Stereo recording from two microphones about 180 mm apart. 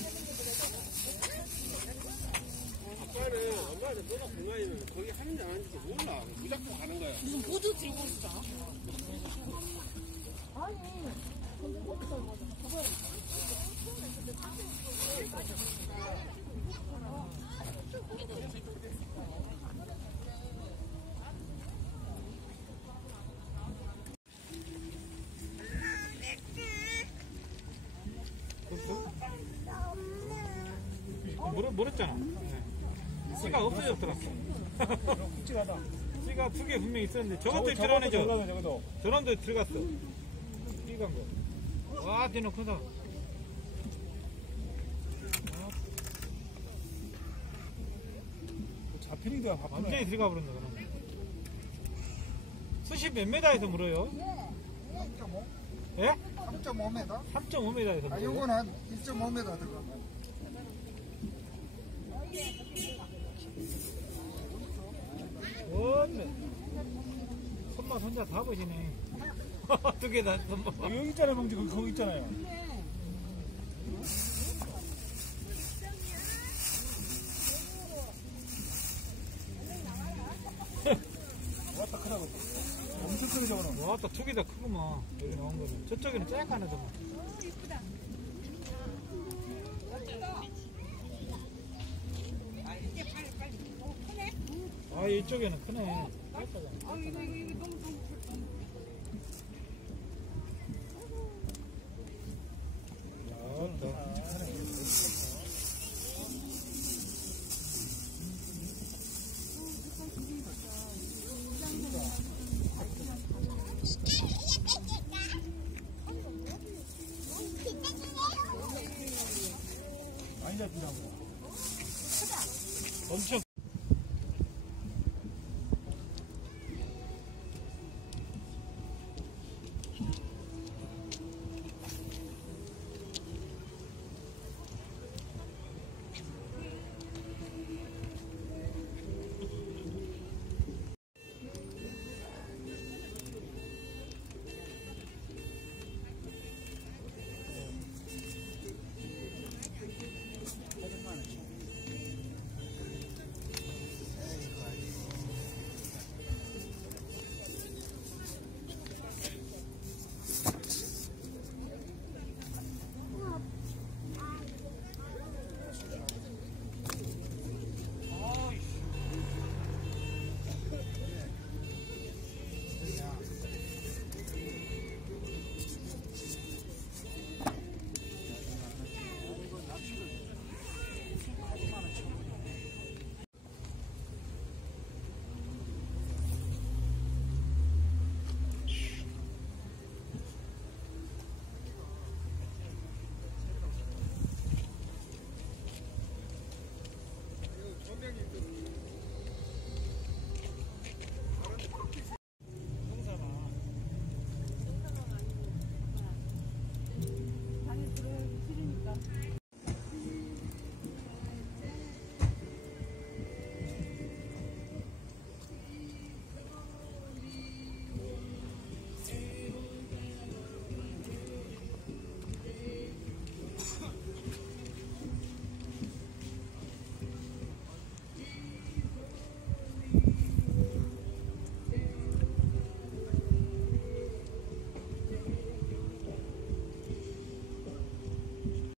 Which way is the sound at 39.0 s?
75° right (ahead or behind).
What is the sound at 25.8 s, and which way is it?
Music, 70° right (ahead or behind).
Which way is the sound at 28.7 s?
40° right (ahead or behind).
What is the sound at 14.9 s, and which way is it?
Speech, 10° left (ahead or behind).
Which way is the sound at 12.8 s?
10° left (ahead or behind).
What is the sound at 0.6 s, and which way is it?
Snake, 50° right (ahead or behind).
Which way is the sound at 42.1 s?
75° right (ahead or behind).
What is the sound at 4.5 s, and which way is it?
Speech, 50° right (ahead or behind).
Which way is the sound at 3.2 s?
45° right (ahead or behind).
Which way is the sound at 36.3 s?
65° right (ahead or behind).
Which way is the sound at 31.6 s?
70° right (ahead or behind).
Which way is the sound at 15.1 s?
10° right (ahead or behind).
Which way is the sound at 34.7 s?
60° right (ahead or behind).